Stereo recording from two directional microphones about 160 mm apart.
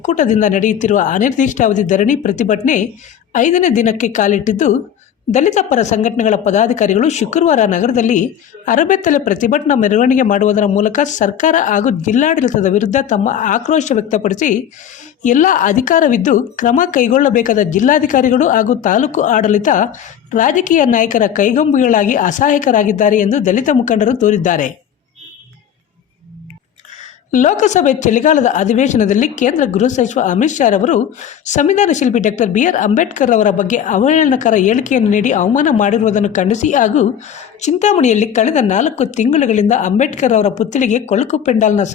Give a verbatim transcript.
ಕೂಟದಿಂದ ನಡೆಯುತ್ತಿರುವ ಅನಿರ್ದಿಷ್ಟಾವಧಿ ಧರಣಿ ಪ್ರತಿಭಟನೆ ಐದನೇ ದಿನಕ್ಕೆ ಕಾಲಿಟ್ಟಿದ್ದು, ದಲಿತ ಪರ ಸಂಘಟನೆಗಳ ಪದಾಧಿಕಾರಿಗಳು ಶುಕ್ರವಾರ ನಗರದಲ್ಲಿ ಅರಬೆತ್ತಲೆ ಪ್ರತಿಭಟನಾ ಮೆರವಣಿಗೆ ಮಾಡುವುದರ ಮೂಲಕ ಸರ್ಕಾರ ಹಾಗೂ ಜಿಲ್ಲಾಡಳಿತದ ವಿರುದ್ಧ ತಮ್ಮ ಆಕ್ರೋಶ ವ್ಯಕ್ತಪಡಿಸಿ ಎಲ್ಲ ಅಧಿಕಾರವಿದ್ದು ಕ್ರಮ ಕೈಗೊಳ್ಳಬೇಕಾದ ಜಿಲ್ಲಾಧಿಕಾರಿಗಳು ಹಾಗೂ ತಾಲೂಕು ಆಡಳಿತ ರಾಜಕೀಯ ನಾಯಕರ ಕೈಗೊಂಬೆಗಳಾಗಿ ಅಸಹಾಯಕರಾಗಿದ್ದಾರೆ ಎಂದು ದಲಿತ ಮುಖಂಡರು ದೂರಿದ್ದಾರೆ. ಲೋಕಸಭೆ ಚಳಿಗಾಲದ ಅಧಿವೇಶನದಲ್ಲಿ ಕೇಂದ್ರ ಗೃಹ ಸಚಿವ ಅಮಿತ್ ಶಾ ಅವರು ಸಂವಿಧಾನ ಶಿಲ್ಪಿ ಡಾಕ್ಟರ್ ಬಿ ಆರ್ ಅಂಬೇಡ್ಕರ್ ಅವರ ಬಗ್ಗೆ ಅವಹೇಳನಕರ ಹೇಳಿಕೆಯನ್ನು ನೀಡಿ ಅವಮಾನ ಮಾಡಿರುವುದನ್ನು ಖಂಡಿಸಿ ಹಾಗೂ ಚಿಂತಾಮಣಿಯಲ್ಲಿ ಕಳೆದ ನಾಲ್ಕು ತಿಂಗಳುಗಳಿಂದ ಅಂಬೇಡ್ಕರ್ ಅವರ ಪುತ್ಥಳಿಗೆ ಕೊಳಕು ಪೆಂಡಾಲ್ನ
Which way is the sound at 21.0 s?
55° left (ahead or behind).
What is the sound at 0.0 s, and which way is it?
Speech, 50° left (ahead or behind).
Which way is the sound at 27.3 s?
50° left (ahead or behind).